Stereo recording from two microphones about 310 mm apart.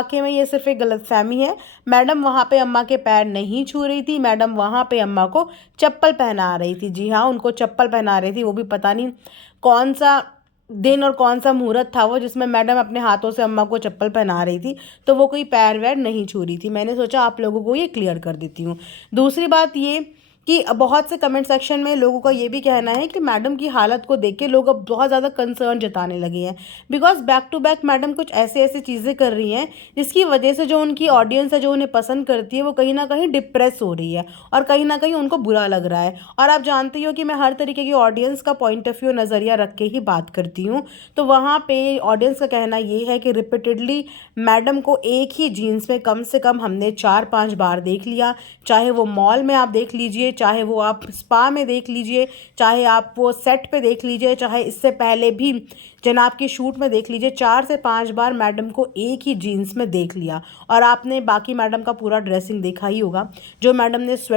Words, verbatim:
वाकई में ये सिर्फ एक गलतफहमी है। मैडम वहाँ पे अम्मा के पैर नहीं छू रही थी, मैडम वहाँ पे अम्मा को चप्पल पहना रही थी। जी हाँ, उनको चप्पल पहना रही थी। वो भी पता नहीं कौन सा दिन और कौन सा मुहूर्त था वो जिसमें मैडम अपने हाथों से अम्मा को चप्पल पहना रही थी, तो वो कोई पैर वैर नहीं छू रही थी। मैंने सोचा आप लोगों को ये क्लियर कर देती हूँ। दूसरी बात ये कि बहुत से कमेंट सेक्शन में लोगों का ये भी कहना है कि मैडम की हालत को देख के लोग अब बहुत ज़्यादा कंसर्न जताने लगे हैं, because back to back madam कुछ ऐसे ऐसे चीज़ें कर रही हैं जिसकी वजह से जो उनकी ऑडियंस है, जो उन्हें पसंद करती है, वो कहीं ना कहीं डिप्रेस हो रही है और कहीं ना कहीं उनको बुरा लग रहा है। और आप जानते हो कि मैं हर तरीके की ऑडियंस का पॉइंट ऑफ व्यू नज़रिया रख के ही बात करती हूँ। तो वहाँ पर ऑडियंस का कहना ये है कि रिपीटेडली मैडम को एक ही जीन्स में कम से कम हमने चार पाँच बार देख लिया, चाहे वो मॉल में आप देख लीजिए, चाहे वो आप स्पा में देख लीजिए, चाहे आप वो सेट पे देख लीजिए, चाहे इससे पहले भी जनाब की शूट में देख लीजिए, चार से पांच बार मैडम को एक ही जीन्स में देख लिया। और आपने बाकी मैडम का पूरा ड्रेसिंग देखा ही होगा, जो मैडम ने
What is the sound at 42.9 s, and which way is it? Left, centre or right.
A woman's voice, centre.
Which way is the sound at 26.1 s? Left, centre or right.
Centre.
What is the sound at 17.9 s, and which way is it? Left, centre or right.
A woman's voice, centre.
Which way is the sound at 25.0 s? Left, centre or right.
Right.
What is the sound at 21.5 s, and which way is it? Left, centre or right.
A woman's voice, centre.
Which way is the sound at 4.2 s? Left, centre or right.
Centre.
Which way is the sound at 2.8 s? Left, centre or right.
Centre.